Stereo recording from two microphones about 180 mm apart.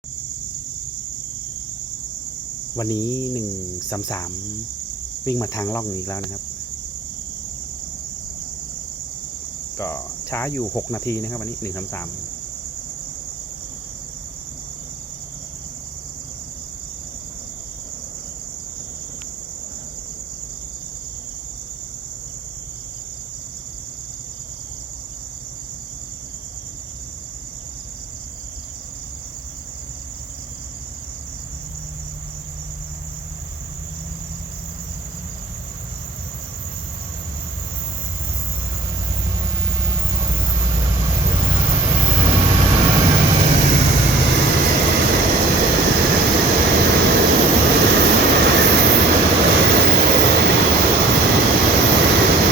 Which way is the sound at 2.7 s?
20° left (ahead or behind).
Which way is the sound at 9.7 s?
15° left (ahead or behind).